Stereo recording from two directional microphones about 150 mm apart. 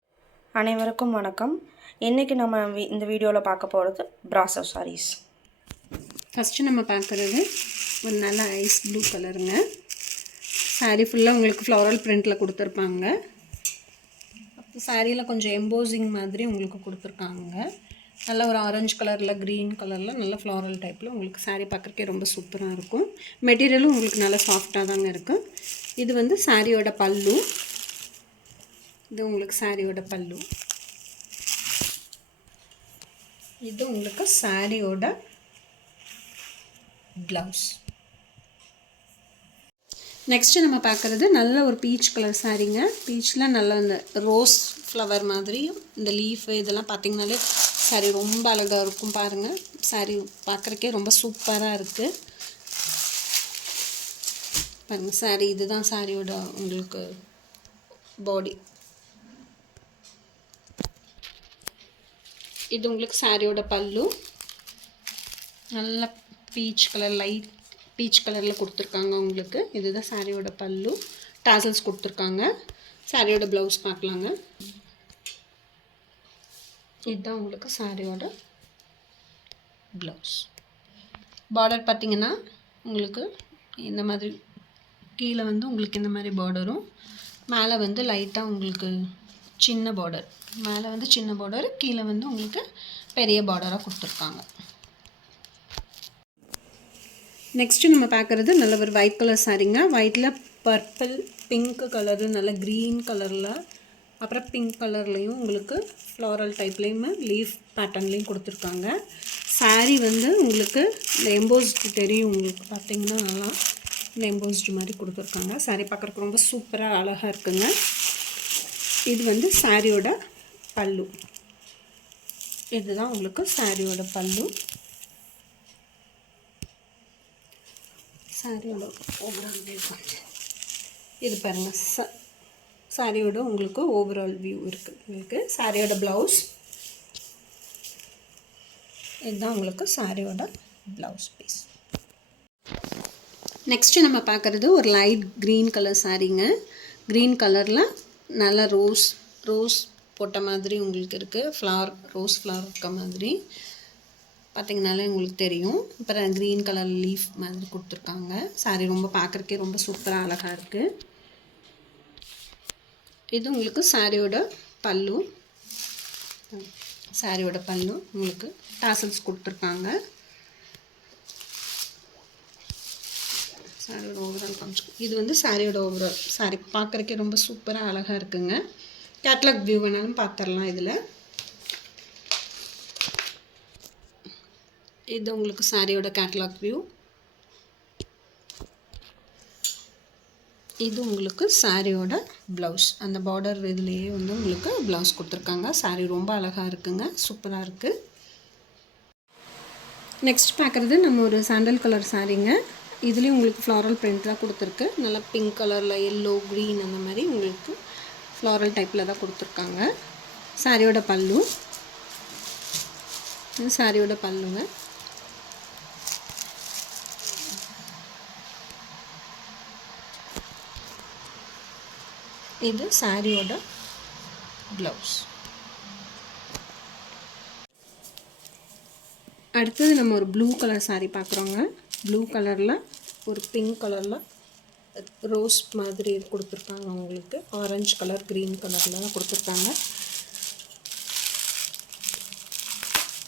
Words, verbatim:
அனைவருக்கும் வணக்கம். இன்றைக்கி நம்ம இந்த வீடியோவில் பார்க்க போகிறது பிராசோ சாரீஸ். ஃபஸ்ட்டு நம்ம பார்க்குறது ஒரு நல்ல ஐஸ் ப்ளூ கலருங்க. சாரீ ஃபுல்லாக உங்களுக்கு ஃப்ளோரல் பிரிண்டில் கொடுத்துருப்பாங்க. சாரியில் கொஞ்சம் எம்போசிங் மாதிரி உங்களுக்கு கொடுத்துருக்காங்க. நல்ல ஒரு ஆரஞ்சு கலரில் க்ரீன் கலரில் நல்ல ஃப்ளோரல் டைப்பில் உங்களுக்கு சாரீ பார்க்குறக்கே ரொம்ப சூப்பராக இருக்கும். மெட்டீரியலும் உங்களுக்கு நல்லா சாஃப்டாக தாங்க இருக்கும். இது வந்து சாரியோட பல்லு. இது உங்களுக்கு சாரியோட பல்லு. இது உங்களுக்கு சாரியோட ப்ளவுஸ். நெக்ஸ்ட்டு நம்ம பார்க்குறது நல்ல ஒரு பீச் கலர் சாரீங்க. பீச்சில் நல்ல இந்த ரோஸ் ஃப்ளவர் மாதிரி இந்த லீஃபு இதெல்லாம் பார்த்திங்கனாலே சாரீ ரொம்ப அழகாக இருக்கும். பாருங்கள், சாரீ பார்க்குறக்கே ரொம்ப சூப்பராக இருக்குது. பாருங்கள் சாரீ, இதுதான் சாரியோட உங்களுக்கு பாடி. இது உங்களுக்கு சாரியோட பல்லு. நல்ல பீச் கலர், லைட் பீச் கலரில் கொடுத்துருக்காங்க உங்களுக்கு. இதுதான் சாரியோட பல்லு. டாசல்ஸ் கொடுத்துருக்காங்க. சாரியோட ப்ளவுஸ் பார்க்கலாங்க. இதுதான் உங்களுக்கு சாரியோட ப்ளவுஸ். பார்டர் பார்த்திங்கன்னா உங்களுக்கு இந்த மாதிரி கீழே வந்து உங்களுக்கு இந்த மாதிரி பார்டரும், மேலே வந்து லைட்டாக உங்களுக்கு சின்ன பார்டர், மேலே வந்து சின்ன பார்டர், கீழே வந்து உங்களுக்கு பெரிய பார்டராக கொடுத்துருக்காங்க. நெக்ஸ்ட்டு நம்ம பார்க்குறது நல்ல ஒரு ஒயிட் கலர் சாரீங்க. ஒயிட்டில் பர்பிள், பிங்க் கலரு, நல்ல க்ரீன் கலரில், அப்புறம் பிங்க் கலர்லேயும் உங்களுக்கு ஃப்ளாரல் டைப்லேயுமே லீஃப் பேட்டர்ன்லேயும் கொடுத்துருக்காங்க. சாரீ வந்து உங்களுக்கு இந்த எம்போஸ்டு தெரியும் உங்களுக்கு பார்த்திங்கன்னா நல்லா இந்த எம்போஸ்டு மாதிரி கொடுத்துருக்காங்க. சாரீ பார்க்குறதுக்கு ரொம்ப சூப்பராக அழகாக இருக்குங்க. இது வந்து சாரியோட பல்லு. இதுதான் உங்களுக்கு சாரியோட பல்லு. சாரியோட ஓவரால் வியூ இது பாருங்கள். ச சாரியோட உங்களுக்கு ஓவரால் வியூ இருக்குது. உங்களுக்கு சாரியோட ப்ளவுஸ். இதுதான் உங்களுக்கு சாரியோட ப்ளவுஸ் பீஸ். நெக்ஸ்ட்டு நம்ம பார்க்குறது ஒரு லைட் க்ரீன் கலர் சாரீங்க. க்ரீன் கலரில் நல்ல ரோஸ் ரோஸ் போட்ட மாதிரி உங்களுக்கு இருக்குது. ஃப்ளவர் ரோஸ் ஃப்ளவர் இருக்க மாதிரி பார்த்திங்கனாலே உங்களுக்கு தெரியும். அப்புறம் க்ரீன் கலர் லீஃப் மாதிரி கொடுத்துருக்காங்க. சாரீ ரொம்ப பார்க்குறக்கே ரொம்ப சூப்பராக அழகாக இருக்குது. இது உங்களுக்கு சாரியோட பல்லு. சாரியோட பல்லு உங்களுக்கு டாசல்ஸ் கொடுத்துருக்காங்க. சாரியோட ஓவரால் காமிச்சு இது வந்து சாரியோட ஓவரால். சாரி பார்க்குறக்கே ரொம்ப சூப்பராக அழகாக இருக்குங்க. கேட்லாக் வியூ வேணாலும் பார்த்துடலாம். இதில் இது உங்களுக்கு சாரியோட கேட்லாக் வியூ. இது உங்களுக்கு சாரியோட ப்ளவுஸ். அந்த பார்டர் இதுலேயே வந்து உங்களுக்கு ப்ளவுஸ் கொடுத்துருக்காங்க. சாரி ரொம்ப அழகாக இருக்குங்க, சூப்பராக இருக்குது. நெக்ஸ்ட் பார்க்குறது நம்ம ஒரு சாண்டல் கலர் சாரீங்க. இதுலேயும் உங்களுக்கு ஃப்ளாரல் பிரிண்ட் தான் கொடுத்துருக்கு. நல்லா பிங்க் கலரில் எல்லோ, க்ரீன் அந்த மாதிரி உங்களுக்கு ஃப்ளாரல் டைப்பில் தான் கொடுத்துருக்காங்க. சாரியோட பல்லு. சாரியோட பல்லுங்க. இது சாரியோட ப்ளவுஸ். அடுத்தது நம்ம ஒரு ப்ளூ கலர் சாரீ பார்க்குறோங்க. ப்ளூ கலரில் ஒரு பிங்க் கலரில் ரோஸ் மாதிரி கொடுத்துருக்காங்க உங்களுக்கு. ஆரஞ்சு கலர், க்ரீன் கலரில் தான் கொடுத்துருக்காங்க.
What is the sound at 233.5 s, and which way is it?
Speech, 50° left (ahead or behind).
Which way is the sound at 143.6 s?
70° left (ahead or behind).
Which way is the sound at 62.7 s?
75° left (ahead or behind).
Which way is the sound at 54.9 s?
70° left (ahead or behind).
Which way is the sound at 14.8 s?
90° left.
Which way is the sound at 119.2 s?
50° left (ahead or behind).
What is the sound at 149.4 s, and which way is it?
Speech, 45° left (ahead or behind).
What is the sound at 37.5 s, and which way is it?
Speech, 90° left.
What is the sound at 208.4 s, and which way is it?
A woman's voice, 90° left.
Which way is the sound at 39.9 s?
70° left (ahead or behind).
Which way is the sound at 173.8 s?
75° left (ahead or behind).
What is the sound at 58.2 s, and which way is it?
Speech, 40° left (ahead or behind).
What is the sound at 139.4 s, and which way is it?
Speech, 35° left (ahead or behind).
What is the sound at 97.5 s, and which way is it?
A woman's voice, 60° left (ahead or behind).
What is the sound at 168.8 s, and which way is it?
Speech, 90° left.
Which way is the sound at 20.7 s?
90° left.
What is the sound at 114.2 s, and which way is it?
Speech, 50° left (ahead or behind).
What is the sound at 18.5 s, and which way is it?
Speech, 90° left.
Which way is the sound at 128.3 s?
90° left.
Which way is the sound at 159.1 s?
90° left.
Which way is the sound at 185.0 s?
50° left (ahead or behind).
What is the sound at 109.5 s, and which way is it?
Speech, 70° left (ahead or behind).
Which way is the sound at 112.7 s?
40° left (ahead or behind).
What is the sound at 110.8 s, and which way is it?
Speech, 75° left (ahead or behind).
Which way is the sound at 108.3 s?
40° left (ahead or behind).